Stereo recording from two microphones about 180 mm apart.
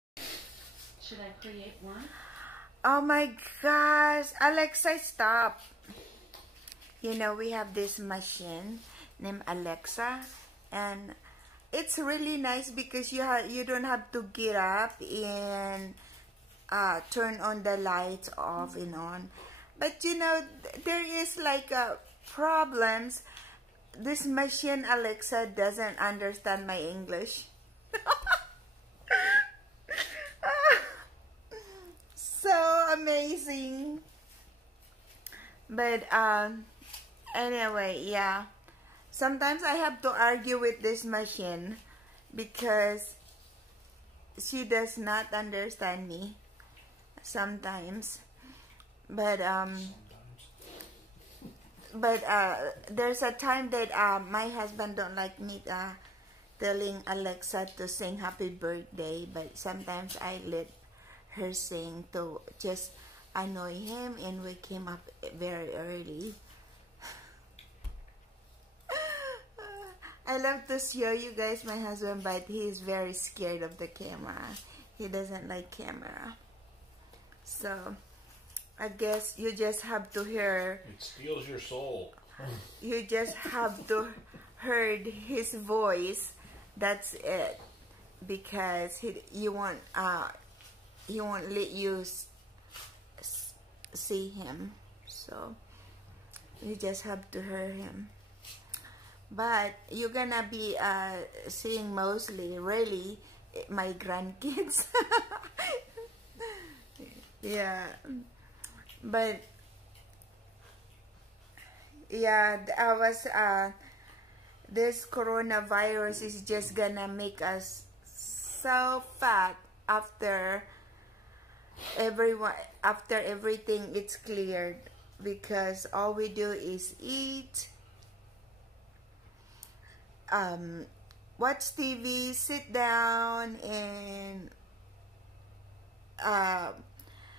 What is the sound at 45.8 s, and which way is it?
A woman's voice, 15° right (ahead or behind).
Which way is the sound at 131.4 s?
20° right (ahead or behind).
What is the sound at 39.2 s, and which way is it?
Speech, 15° right (ahead or behind).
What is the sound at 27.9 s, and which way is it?
Laughter, 10° right (ahead or behind).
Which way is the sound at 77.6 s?
15° right (ahead or behind).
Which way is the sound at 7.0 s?
10° right (ahead or behind).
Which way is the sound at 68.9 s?
15° right (ahead or behind).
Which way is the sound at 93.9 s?
20° right (ahead or behind).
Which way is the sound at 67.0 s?
15° right (ahead or behind).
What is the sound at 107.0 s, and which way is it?
Speech, 15° right (ahead or behind).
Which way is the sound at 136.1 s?
20° right (ahead or behind).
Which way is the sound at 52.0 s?
15° right (ahead or behind).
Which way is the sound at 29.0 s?
5° right (ahead or behind).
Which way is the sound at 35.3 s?
10° right (ahead or behind).